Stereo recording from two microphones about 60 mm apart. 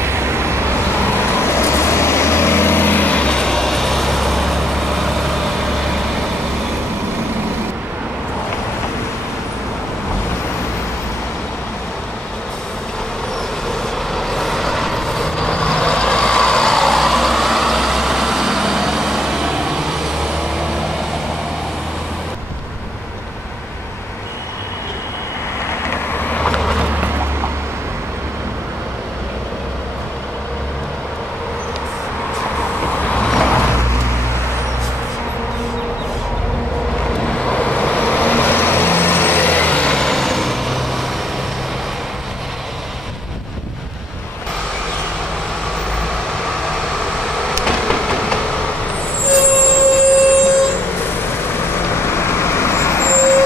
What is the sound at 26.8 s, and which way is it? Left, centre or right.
Vehicle, right.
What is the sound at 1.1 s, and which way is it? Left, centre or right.
Vehicle, left.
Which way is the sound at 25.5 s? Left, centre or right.
Left.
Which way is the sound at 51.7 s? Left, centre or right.
Left.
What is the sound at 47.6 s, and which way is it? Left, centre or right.
Train, centre.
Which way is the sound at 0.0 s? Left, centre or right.
Right.